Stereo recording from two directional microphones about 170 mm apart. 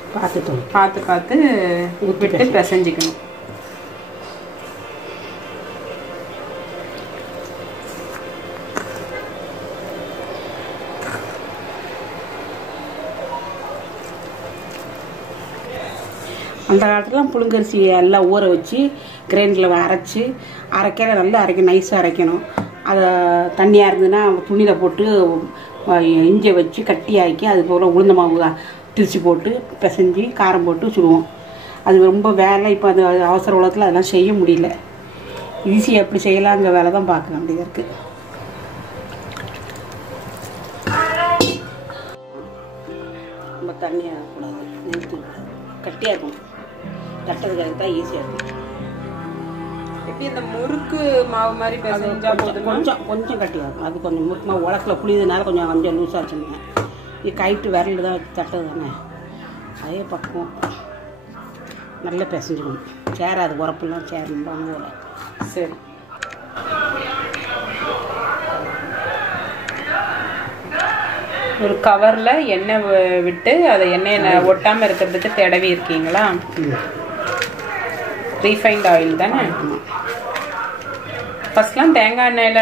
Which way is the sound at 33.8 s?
35° right (ahead or behind).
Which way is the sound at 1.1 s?
15° right (ahead or behind).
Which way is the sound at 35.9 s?
35° right (ahead or behind).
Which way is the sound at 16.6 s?
30° right (ahead or behind).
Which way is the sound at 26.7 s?
40° right (ahead or behind).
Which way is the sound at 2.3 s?
15° right (ahead or behind).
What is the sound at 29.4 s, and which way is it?
Speech, 35° right (ahead or behind).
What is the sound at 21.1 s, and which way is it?
A woman's voice, 30° right (ahead or behind).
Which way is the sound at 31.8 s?
30° right (ahead or behind).